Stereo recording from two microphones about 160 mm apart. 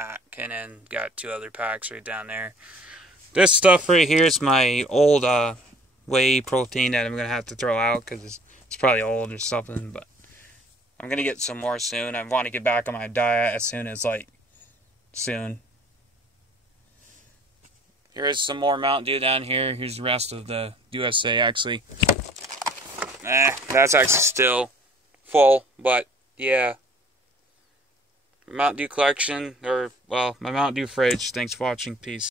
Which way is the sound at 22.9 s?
15° right (ahead or behind).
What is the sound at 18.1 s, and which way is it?
Speech, 30° right (ahead or behind).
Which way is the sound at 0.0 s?
15° right (ahead or behind).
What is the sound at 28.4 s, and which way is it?
Speech, 10° right (ahead or behind).